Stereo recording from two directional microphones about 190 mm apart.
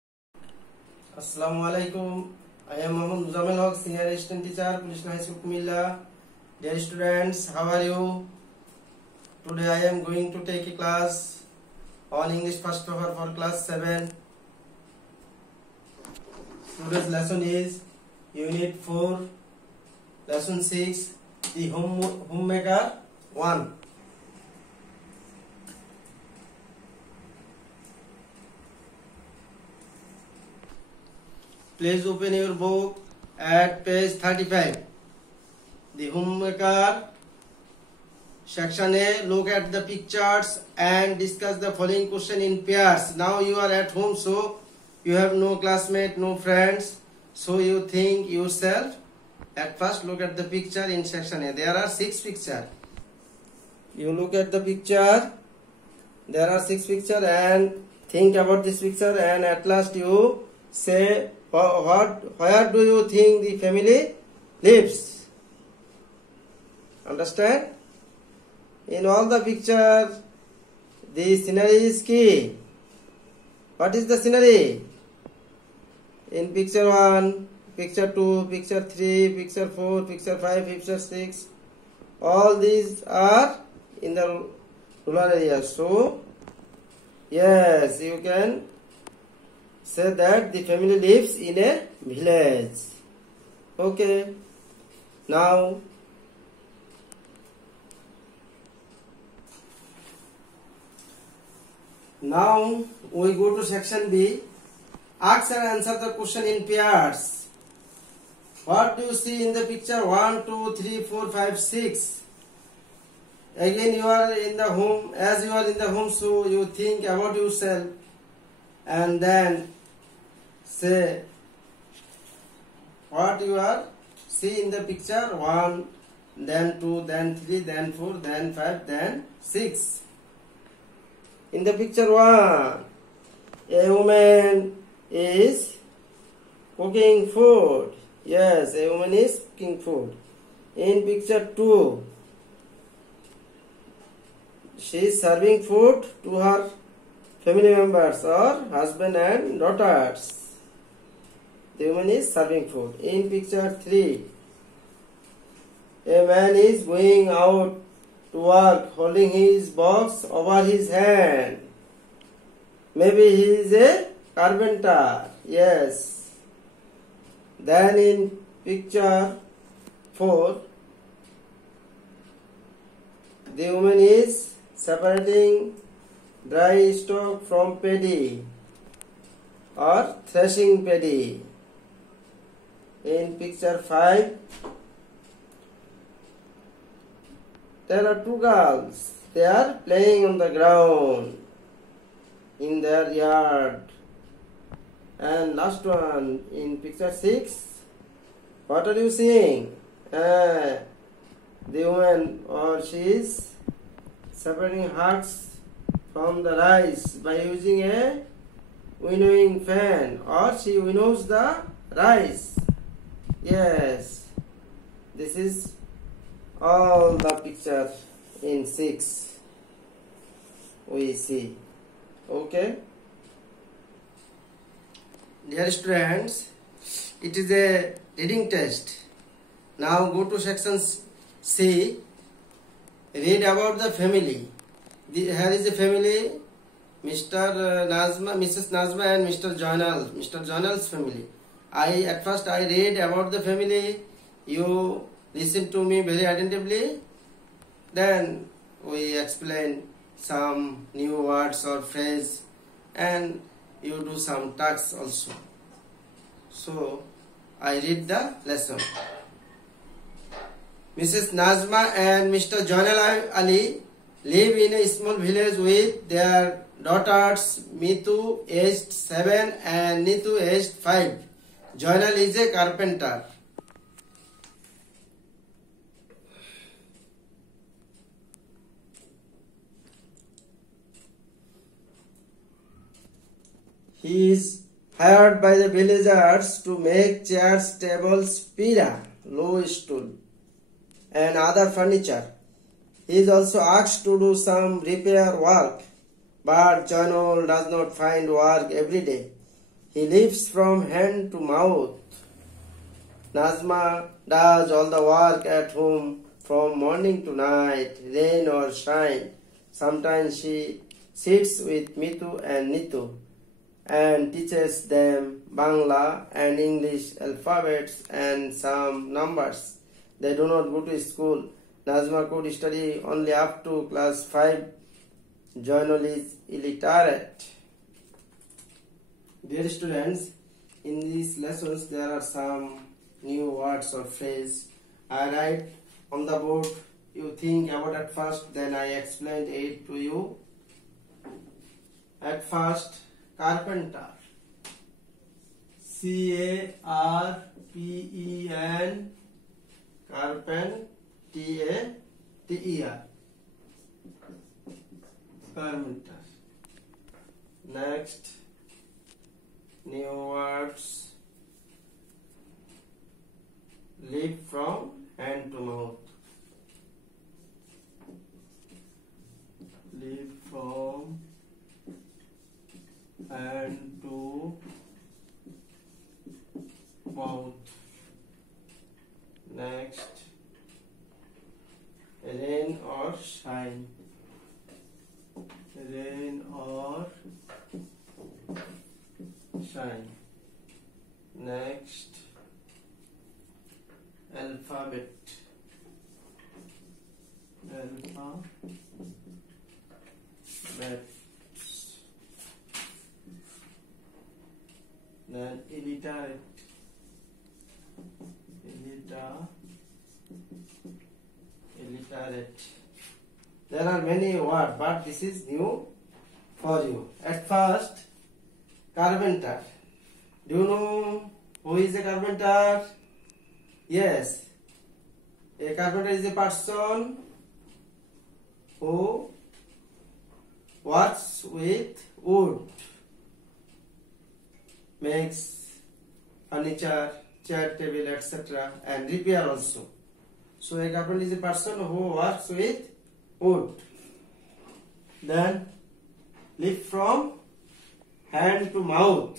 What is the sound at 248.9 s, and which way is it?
A man's voice, 5° left (ahead or behind).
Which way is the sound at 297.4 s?
50° right (ahead or behind).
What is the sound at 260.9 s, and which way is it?
Speech, 10° left (ahead or behind).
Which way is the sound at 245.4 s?
5° left (ahead or behind).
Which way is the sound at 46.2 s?
Centre (ahead or behind).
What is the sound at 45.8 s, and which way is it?
A man's voice, 15° left (ahead or behind).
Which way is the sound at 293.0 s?
45° right (ahead or behind).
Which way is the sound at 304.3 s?
40° right (ahead or behind).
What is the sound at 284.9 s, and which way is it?
A man's voice, 50° right (ahead or behind).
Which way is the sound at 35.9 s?
15° left (ahead or behind).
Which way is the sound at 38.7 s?
15° left (ahead or behind).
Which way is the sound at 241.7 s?
5° left (ahead or behind).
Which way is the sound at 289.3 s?
55° right (ahead or behind).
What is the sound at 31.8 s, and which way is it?
A man's voice, 5° left (ahead or behind).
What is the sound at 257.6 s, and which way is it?
Speech, 5° left (ahead or behind).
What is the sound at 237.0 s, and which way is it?
A man's voice, 5° left (ahead or behind).